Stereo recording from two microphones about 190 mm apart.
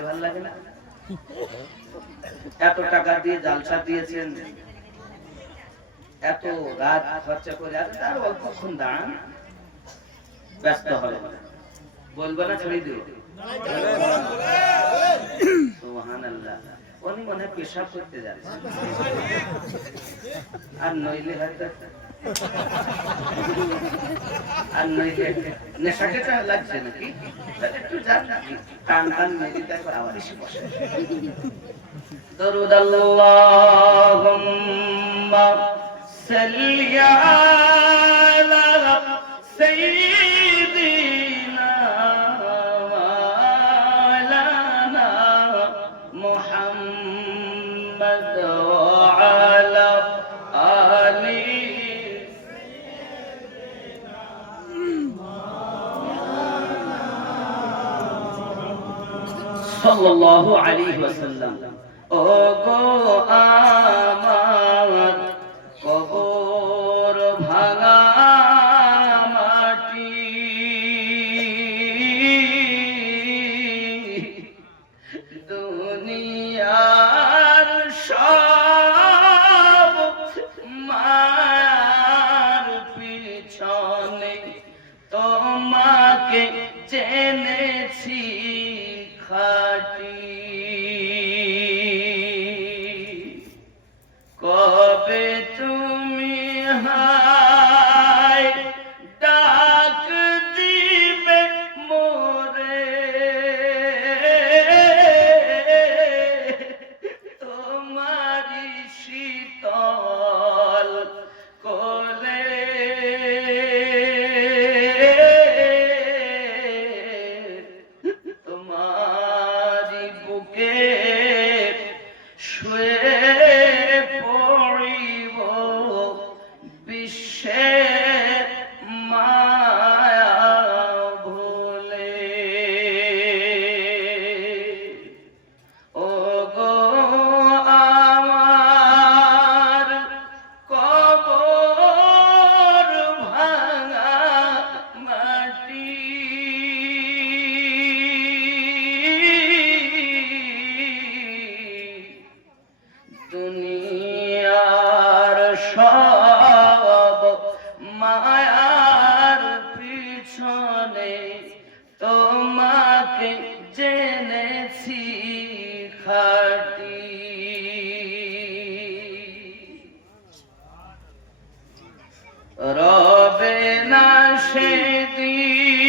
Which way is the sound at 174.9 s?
55° right (ahead or behind).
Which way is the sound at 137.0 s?
55° right (ahead or behind).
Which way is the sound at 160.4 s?
55° right (ahead or behind).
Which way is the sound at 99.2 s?
50° right (ahead or behind).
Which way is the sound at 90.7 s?
55° right (ahead or behind).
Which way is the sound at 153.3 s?
55° right (ahead or behind).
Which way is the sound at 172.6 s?
55° right (ahead or behind).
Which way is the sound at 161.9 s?
50° right (ahead or behind).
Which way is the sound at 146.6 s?
55° right (ahead or behind).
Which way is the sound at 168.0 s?
55° right (ahead or behind).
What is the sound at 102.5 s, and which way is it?
Music, 50° right (ahead or behind).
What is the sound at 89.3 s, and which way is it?
Mantra, 50° right (ahead or behind).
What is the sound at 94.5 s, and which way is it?
Mantra, 55° right (ahead or behind).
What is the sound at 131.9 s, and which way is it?
Music, 50° right (ahead or behind).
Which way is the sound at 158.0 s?
55° right (ahead or behind).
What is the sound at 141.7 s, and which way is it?
Music, 55° right (ahead or behind).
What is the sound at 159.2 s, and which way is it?
Music, 55° right (ahead or behind).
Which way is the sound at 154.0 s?
55° right (ahead or behind).